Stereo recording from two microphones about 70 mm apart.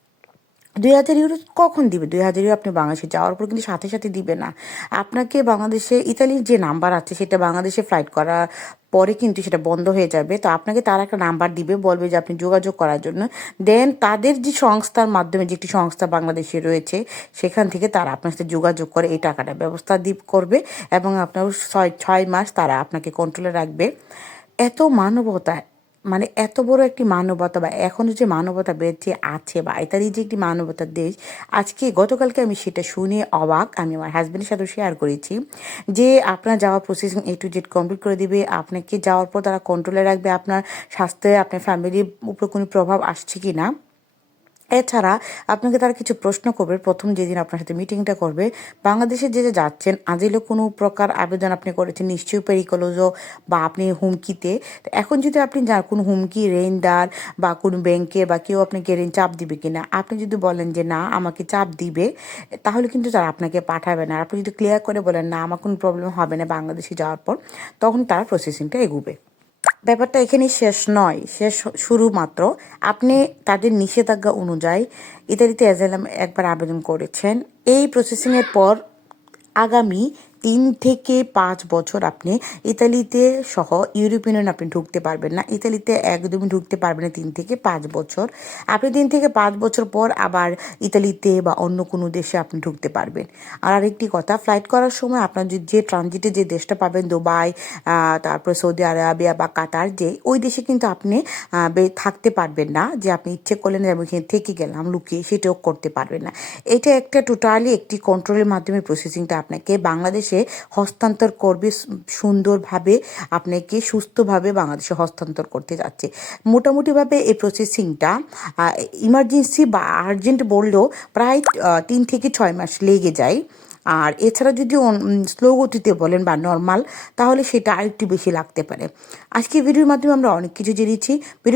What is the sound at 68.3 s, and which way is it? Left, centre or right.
A woman's voice, right.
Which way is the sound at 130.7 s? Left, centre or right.
Centre.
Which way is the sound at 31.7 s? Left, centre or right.
Right.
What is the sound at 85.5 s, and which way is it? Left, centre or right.
A woman's voice, right.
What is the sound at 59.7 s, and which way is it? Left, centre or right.
A woman's voice, right.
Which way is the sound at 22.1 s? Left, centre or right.
Right.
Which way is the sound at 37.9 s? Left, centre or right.
Right.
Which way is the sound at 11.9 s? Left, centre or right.
Right.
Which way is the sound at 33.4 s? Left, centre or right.
Right.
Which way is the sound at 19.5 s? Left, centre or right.
Right.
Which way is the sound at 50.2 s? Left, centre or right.
Right.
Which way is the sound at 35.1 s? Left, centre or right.
Right.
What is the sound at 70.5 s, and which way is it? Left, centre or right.
Speech, left.